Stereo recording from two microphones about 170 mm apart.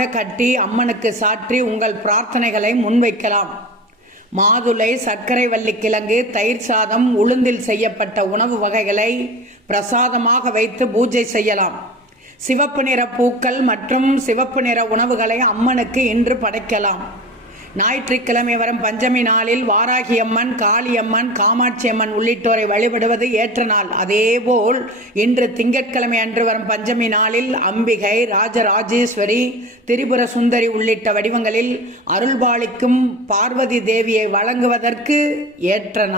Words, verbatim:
கட்டி அம்மனுக்கு சாற்றி உங்கள் பிரார்த்தனைகளை முன்வைக்கலாம். மாதுளை, சர்க்கரை வள்ளி கிழங்கு, தயிர் சாதம், உளுந்தில் செய்யப்பட்ட உணவு வகைகளை பிரசாதமாக வைத்து பூஜை செய்யலாம். சிவப்பு நிற பூக்கள் மற்றும் சிவப்பு நிற உணவுகளை அம்மனுக்கு இன்று படைக்கலாம். ஞாயிற்றுக்கிழமை வரும் பஞ்சமி நாளில் வாராகி அம்மன், காளியம்மன், காமாட்சி அம்மன் உள்ளிட்டோரை வழிபடுவது ஏற்ற நாள். அதேபோல் இன்று திங்கட்கிழமை அன்று வரும் பஞ்சமி நாளில் அம்பிகை, ராஜராஜேஸ்வரி, திரிபுர சுந்தரி உள்ளிட்ட வடிவங்களில் அருள்பாலிக்கும் பார்வதி தேவியை வழங்குவதற்கு ஏற்ற நாள்.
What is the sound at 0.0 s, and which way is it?
A woman's voice, 50° right (ahead or behind).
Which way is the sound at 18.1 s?
50° right (ahead or behind).